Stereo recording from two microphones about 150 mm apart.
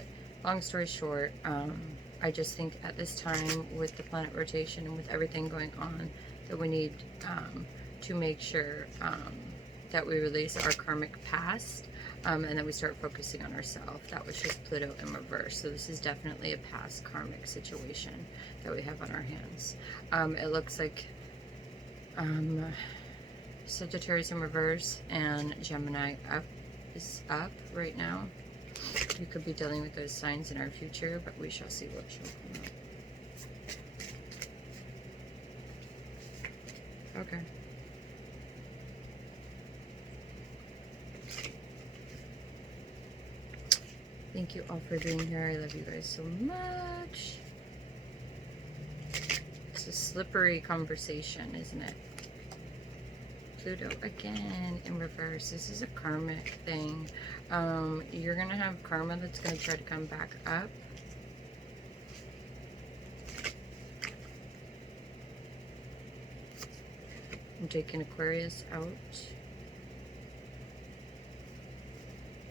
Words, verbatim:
long story short, um, I just think at this time with the planet rotation and with everything going on, that we need um, to make sure um, that we release our karmic past um, and that we start focusing on ourselves. That was just Pluto in reverse. So this is definitely a past karmic situation that we have on our hands. Um, it looks like um, Sagittarius in reverse and Gemini up is up right now. We could be dealing with those signs in our future, but we shall see what shall come up. Okay. Thank you all for being here. I love you guys so much. It's a slippery conversation, isn't it? Pluto again in reverse. This is a karmic thing. Um, you're going to have karma that's going to try to come back up. I'm taking Aquarius out.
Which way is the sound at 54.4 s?
30° left (ahead or behind).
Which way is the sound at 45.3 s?
30° left (ahead or behind).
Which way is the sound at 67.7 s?
30° left (ahead or behind).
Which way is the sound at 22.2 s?
30° left (ahead or behind).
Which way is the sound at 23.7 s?
35° left (ahead or behind).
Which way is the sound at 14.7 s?
30° left (ahead or behind).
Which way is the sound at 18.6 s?
30° left (ahead or behind).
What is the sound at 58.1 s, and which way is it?
A woman's voice, 30° left (ahead or behind).